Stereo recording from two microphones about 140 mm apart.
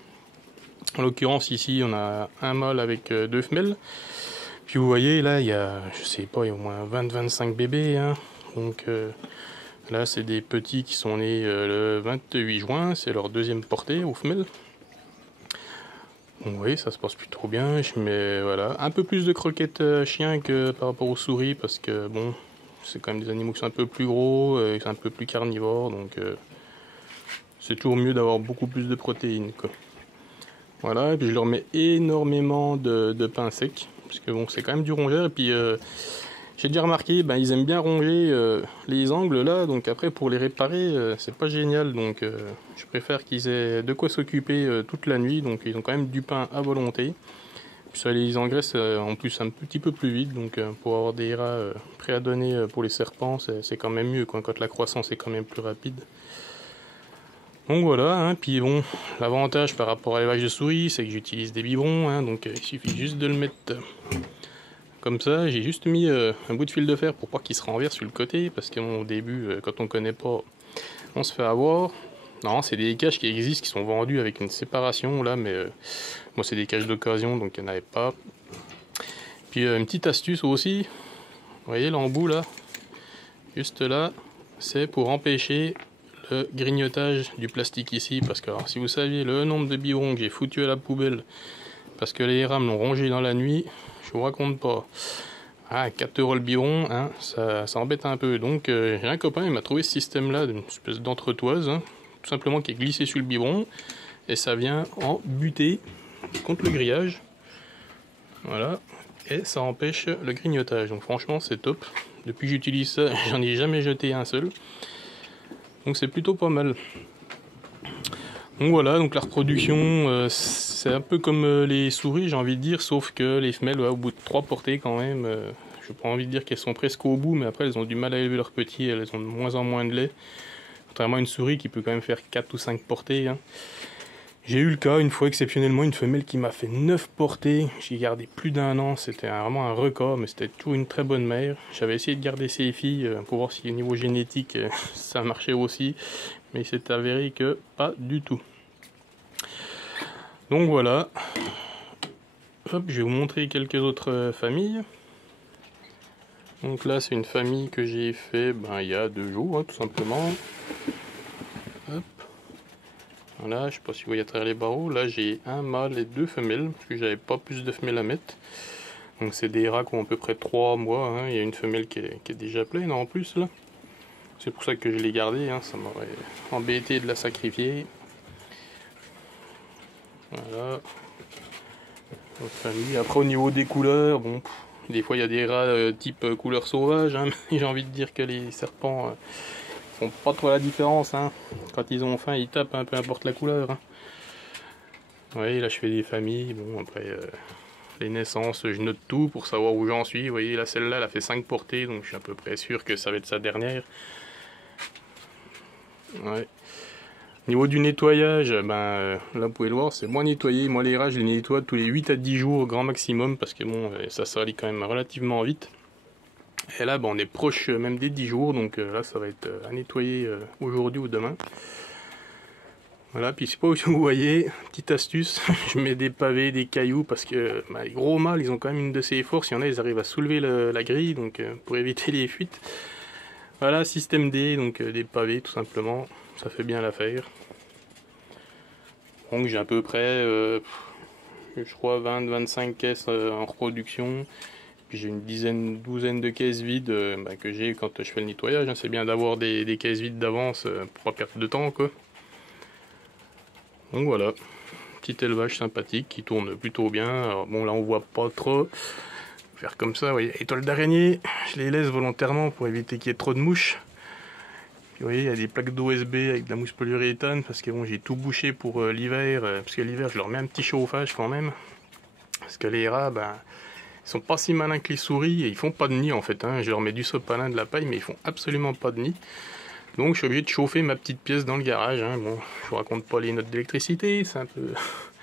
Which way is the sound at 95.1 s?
5° right (ahead or behind).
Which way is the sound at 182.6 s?
20° left (ahead or behind).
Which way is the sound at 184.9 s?
5° left (ahead or behind).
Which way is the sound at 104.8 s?
15° left (ahead or behind).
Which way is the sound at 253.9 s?
Centre (ahead or behind).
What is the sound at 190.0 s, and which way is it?
Speech, 15° left (ahead or behind).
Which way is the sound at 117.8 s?
5° left (ahead or behind).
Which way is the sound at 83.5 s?
Centre (ahead or behind).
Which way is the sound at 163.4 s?
5° left (ahead or behind).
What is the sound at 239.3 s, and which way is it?
Speech, 15° left (ahead or behind).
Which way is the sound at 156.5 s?
10° left (ahead or behind).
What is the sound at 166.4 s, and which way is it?
Speech, 5° left (ahead or behind).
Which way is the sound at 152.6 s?
10° right (ahead or behind).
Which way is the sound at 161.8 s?
10° left (ahead or behind).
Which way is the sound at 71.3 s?
Centre (ahead or behind).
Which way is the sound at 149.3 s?
5° right (ahead or behind).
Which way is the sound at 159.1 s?
15° left (ahead or behind).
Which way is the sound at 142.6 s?
10° right (ahead or behind).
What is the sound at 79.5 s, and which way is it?
Speech, 5° left (ahead or behind).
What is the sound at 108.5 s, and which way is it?
Speech, 10° right (ahead or behind).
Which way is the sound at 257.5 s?
15° left (ahead or behind).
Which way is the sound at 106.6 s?
5° left (ahead or behind).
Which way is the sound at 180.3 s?
5° left (ahead or behind).